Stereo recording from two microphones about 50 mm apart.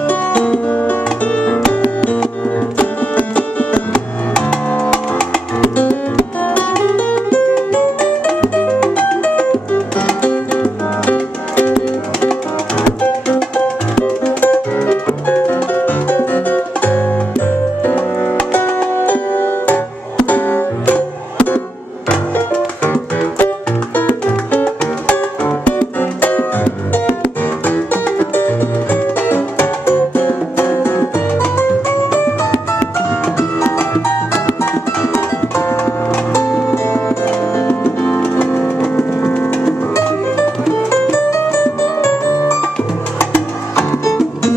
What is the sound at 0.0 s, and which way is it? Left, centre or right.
Music, left.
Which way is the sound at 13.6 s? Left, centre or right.
Left.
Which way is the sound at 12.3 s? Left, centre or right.
Centre.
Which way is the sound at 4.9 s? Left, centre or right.
Centre.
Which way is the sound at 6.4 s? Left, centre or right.
Left.